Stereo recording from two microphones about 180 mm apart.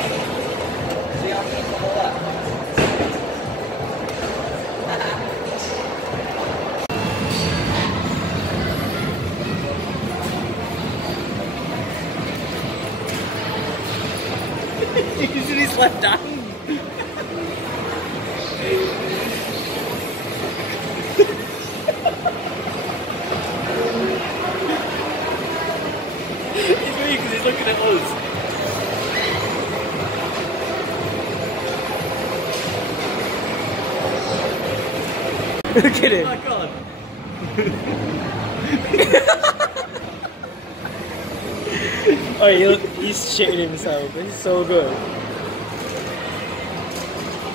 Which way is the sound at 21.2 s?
70° left (ahead or behind).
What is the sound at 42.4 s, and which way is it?
Speech, 25° left (ahead or behind).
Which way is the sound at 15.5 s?
70° left (ahead or behind).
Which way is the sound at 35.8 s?
20° left (ahead or behind).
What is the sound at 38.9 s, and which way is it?
Chuckle, 15° left (ahead or behind).